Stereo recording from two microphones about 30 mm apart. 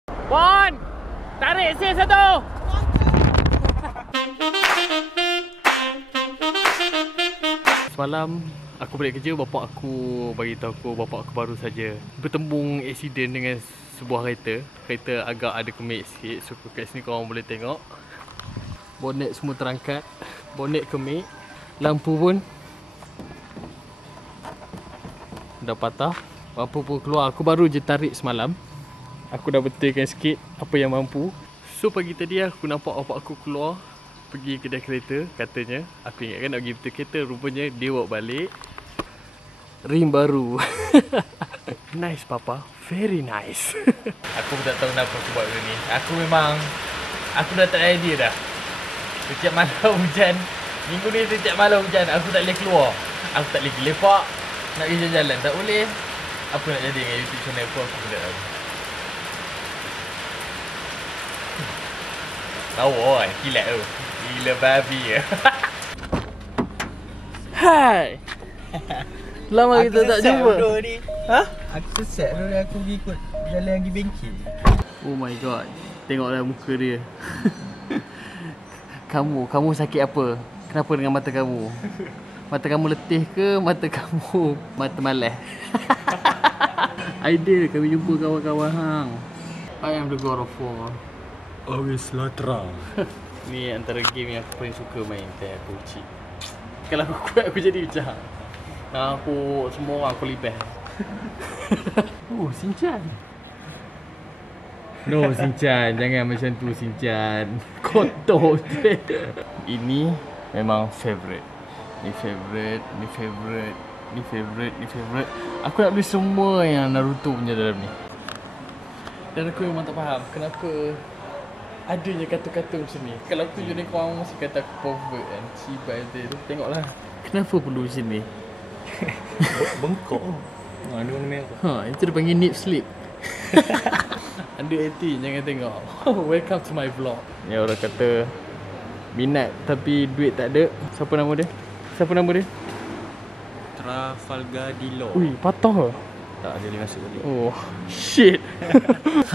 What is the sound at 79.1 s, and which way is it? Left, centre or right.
Speech, centre.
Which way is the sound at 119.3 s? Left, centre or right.
Centre.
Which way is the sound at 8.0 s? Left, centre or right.
Centre.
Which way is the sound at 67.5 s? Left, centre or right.
Centre.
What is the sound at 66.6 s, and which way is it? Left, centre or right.
Vehicle, right.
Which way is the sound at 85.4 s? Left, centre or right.
Centre.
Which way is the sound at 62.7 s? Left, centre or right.
Centre.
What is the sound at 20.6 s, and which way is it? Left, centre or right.
Speech, right.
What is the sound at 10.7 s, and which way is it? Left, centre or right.
Speech, left.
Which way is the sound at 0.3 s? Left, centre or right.
Right.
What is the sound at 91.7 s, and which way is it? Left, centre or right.
Speech, centre.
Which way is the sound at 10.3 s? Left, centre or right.
Centre.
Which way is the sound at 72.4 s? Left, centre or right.
Centre.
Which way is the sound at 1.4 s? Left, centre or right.
Right.